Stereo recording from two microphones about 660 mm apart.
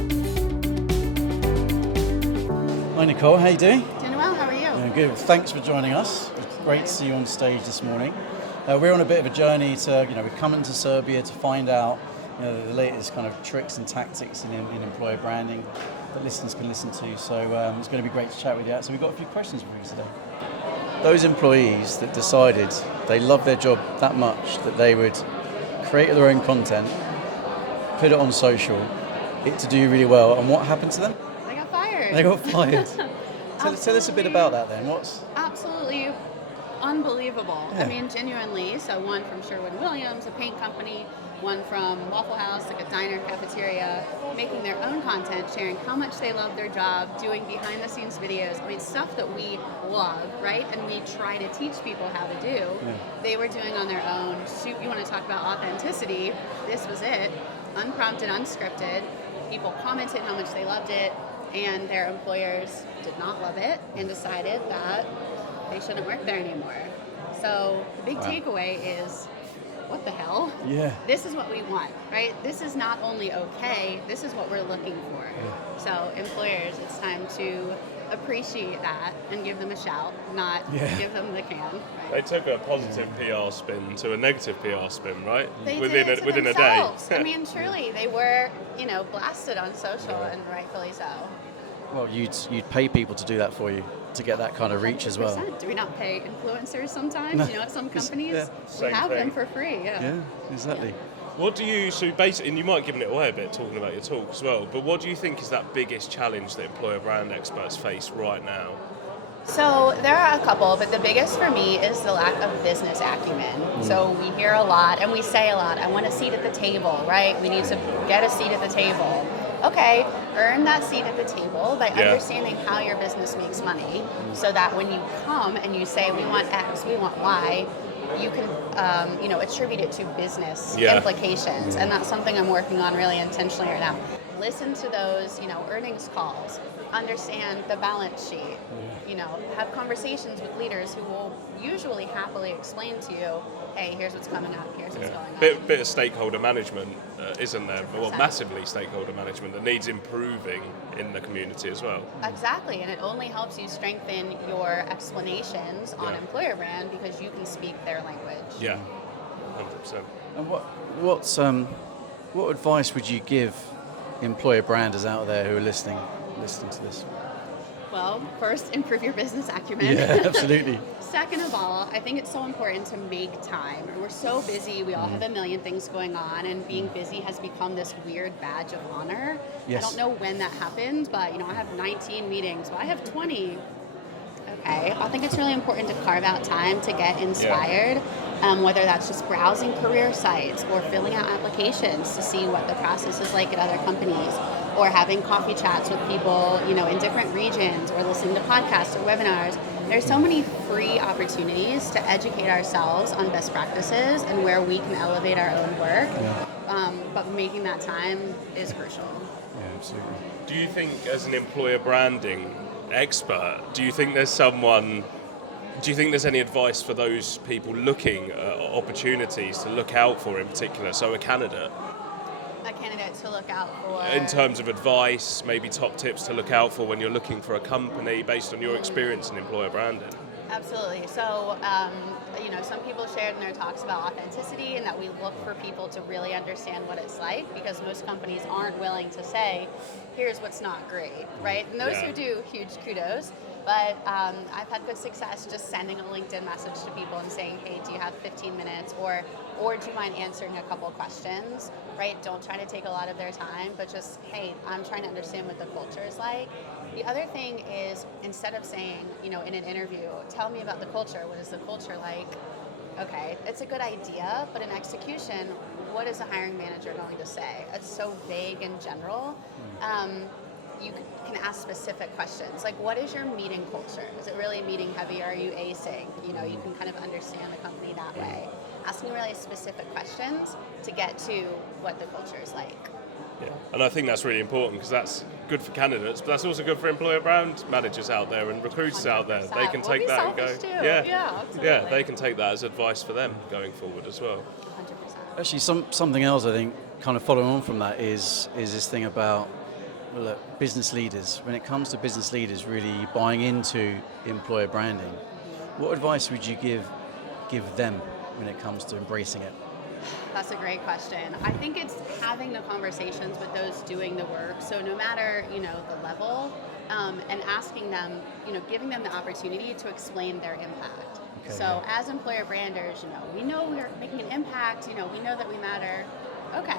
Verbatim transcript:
Hi Nicole, how are you doing? Doing well, how are you? Yeah, good, well, thanks for joining us. It's great to see you on stage this morning. Uh, we're on a bit of a journey to, you know, we're coming to Serbia to find out, you know, the latest kind of tricks and tactics in, in employer branding that listeners can listen to. So um, it's going to be great to chat with you. So we've got a few questions for you today. Those employees that decided they love their job that much that they would create their own content, put it on social, it to do really well, and what happened to them? They got fired. They got fired. tell, tell us a bit about that then. What's absolutely unbelievable. Yeah. I mean, genuinely. So one from Sherwin-Williams, a paint company, one from Waffle House, like a diner, cafeteria, making their own content, sharing how much they love their job, doing behind the scenes videos. I mean, stuff that we love, right? And we try to teach people how to do. Yeah. They were doing on their own. You want to talk about authenticity? This was it. Unprompted, unscripted. People commented how much they loved it, and their employers did not love it and decided that they shouldn't work there anymore. So the big wow. takeaway is, what the hell? Yeah. This is what we want, right? This is not only okay, this is what we're looking for. Yeah. So employers, it's time to appreciate that and give them a shout, not yeah. give them the can. Right? They took a positive P R spin to a negative P R spin, right? They within did it a, within themselves. a day. I mean, truly, they were, you know, blasted on social, yeah. and rightfully so. Well, you'd you'd pay people to do that for you, to get that kind of reach as well. Do we not pay influencers sometimes? No. You know, at some companies, yeah. we have thing. them for free. Yeah, yeah exactly. Yeah. What do you, so basically, and you might have given it away a bit talking about your talk as well, but what do you think is that biggest challenge that employer brand experts face right now? So there are a couple, but the biggest for me is the lack of business acumen. Mm. So we hear a lot, and we say a lot, I want a seat at the table, right? We need to get a seat at the table. Okay, earn that seat at the table by yeah. understanding how your business makes money, so that when you come and you say, we want X, we want Y, you can um, you know, attribute it to business yeah. implications. And that's something I'm working on really intentionally right now. Listen to those, you know, earnings calls, understand the balance sheet, you know, have conversations with leaders who will usually happily explain to you, hey, here's what's coming up, here's what's yeah. going on. Bit, bit of stakeholder management, uh, isn't there? Well, massively stakeholder management that needs improving in the community as well. Exactly, and it only helps you strengthen your explanations on yeah. employer brand because you can speak their language. Yeah, one hundred percent. And what, what's, um, what advice would you give employer branders out there who are listening, listening to this? Well, first, improve your business acumen. Yeah, absolutely. Second of all, I think it's so important to make time. We're so busy, we all mm. have a million things going on, and being busy has become this weird badge of honor. Yes. I don't know when that happened, but you know, I have nineteen meetings, well, I have twenty. Okay, I think it's really important to carve out time to get inspired, yeah. um, whether that's just browsing career sites or filling out applications to see what the process is like at other companies, or having coffee chats with people, you know, in different regions, or listening to podcasts or webinars. There's so many free opportunities to educate ourselves on best practices and where we can elevate our own work, yeah. um, but making that time is crucial. Yeah, absolutely. Do you think, as an employer branding expert, do you think there's someone, do you think there's any advice for those people looking at opportunities to look out for in particular, so a candidate? A candidate to look out for? In terms of advice, maybe top tips to look out for when you're looking for a company based on your experience in employer branding. Absolutely. So, um, you know, some people shared in their talks about authenticity and that we look for people to really understand what it's like, because most companies aren't willing to say, here's what's not great, right? And those yeah. who do, huge kudos. But um, I've had good success just sending a LinkedIn message to people and saying, hey, do you have fifteen minutes? Or, or do you mind answering a couple questions, right? Don't try to take a lot of their time, but just, hey, I'm trying to understand what the culture is like. The other thing is, instead of saying, you know, in an interview, tell me about the culture, what is the culture like? Okay, it's a good idea, but in execution, what is the hiring manager going to say? It's so vague and general. Um, you can ask specific questions, like what is your meeting culture? Is it really meeting heavy? Are you acing? You know, you can kind of understand the company that way. Asking really specific questions to get to what the culture is like. Yeah, and I think that's really important, because that's good for candidates, but that's also good for employer brand managers out there and recruiters one hundred percent out there. They can take that and go, too. yeah, yeah, absolutely. yeah, they can take that as advice for them going forward as well. one hundred percent. Actually, some something else I think, kind of following on from that, is is this thing about look, business leaders. When it comes to business leaders really buying into employer branding, what advice would you give give them when it comes to embracing it? That's a great question. I think it's having the conversations with those doing the work. So no matter, you know, the level, um, and asking them, you know, giving them the opportunity to explain their impact. Okay, so yeah. as employer branders, you know, we know we're making an impact, you know, we know that we matter. Okay.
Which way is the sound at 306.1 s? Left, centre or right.
Right.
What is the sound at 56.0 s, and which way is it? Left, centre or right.
A woman's voice, centre.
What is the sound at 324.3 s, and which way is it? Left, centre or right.
A woman's voice, centre.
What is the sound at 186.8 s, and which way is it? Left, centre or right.
A woman's voice, centre.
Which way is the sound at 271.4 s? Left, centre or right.
Left.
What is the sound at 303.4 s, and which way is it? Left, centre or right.
Speech, right.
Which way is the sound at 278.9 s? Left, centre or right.
Left.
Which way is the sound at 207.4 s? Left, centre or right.
Centre.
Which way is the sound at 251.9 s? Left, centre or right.
Left.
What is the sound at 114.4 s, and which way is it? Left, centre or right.
A woman's voice, left.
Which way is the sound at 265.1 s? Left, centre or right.
Left.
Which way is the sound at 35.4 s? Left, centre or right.
Centre.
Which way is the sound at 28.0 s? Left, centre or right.
Right.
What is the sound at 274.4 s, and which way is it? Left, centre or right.
A woman's voice, left.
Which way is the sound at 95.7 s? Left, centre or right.
Centre.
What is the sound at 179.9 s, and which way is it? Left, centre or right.
Speech, centre.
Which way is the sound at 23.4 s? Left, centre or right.
Right.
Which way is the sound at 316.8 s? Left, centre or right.
Centre.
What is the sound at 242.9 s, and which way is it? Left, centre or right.
A woman's voice, left.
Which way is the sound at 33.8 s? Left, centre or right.
Right.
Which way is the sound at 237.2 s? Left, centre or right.
Left.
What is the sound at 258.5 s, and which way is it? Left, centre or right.
A woman's voice, left.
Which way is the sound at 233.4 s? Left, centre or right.
Left.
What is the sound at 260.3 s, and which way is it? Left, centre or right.
Speech, left.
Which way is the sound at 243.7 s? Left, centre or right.
Left.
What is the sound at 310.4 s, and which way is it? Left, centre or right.
A woman's voice, centre.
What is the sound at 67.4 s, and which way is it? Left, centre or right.
A woman's voice, centre.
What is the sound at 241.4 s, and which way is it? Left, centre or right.
A woman's voice, left.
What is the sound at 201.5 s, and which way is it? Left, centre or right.
A woman's voice, centre.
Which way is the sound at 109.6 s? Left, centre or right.
Left.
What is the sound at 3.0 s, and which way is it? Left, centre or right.
Speech, right.